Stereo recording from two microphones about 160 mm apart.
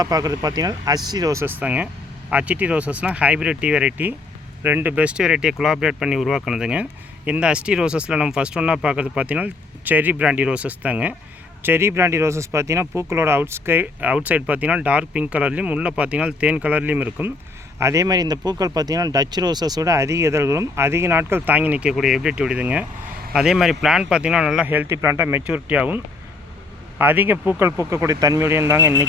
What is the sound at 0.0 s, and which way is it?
Speech, 25° right (ahead or behind).